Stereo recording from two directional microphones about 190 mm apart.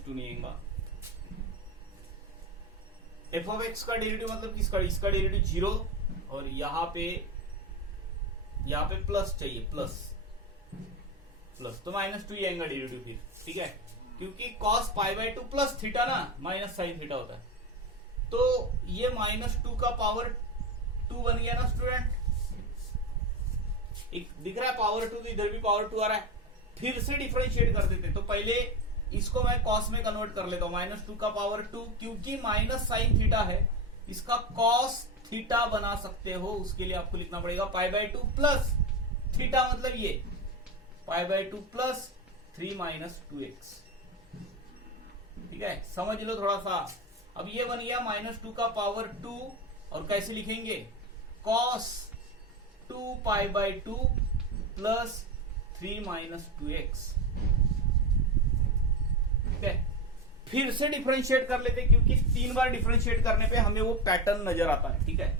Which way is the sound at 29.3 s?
20° right (ahead or behind).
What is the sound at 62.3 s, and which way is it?
Speech, centre (ahead or behind).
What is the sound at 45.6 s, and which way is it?
Speech, 15° right (ahead or behind).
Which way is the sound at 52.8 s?
20° right (ahead or behind).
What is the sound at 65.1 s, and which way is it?
Speech, centre (ahead or behind).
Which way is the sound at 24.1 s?
35° right (ahead or behind).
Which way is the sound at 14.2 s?
25° right (ahead or behind).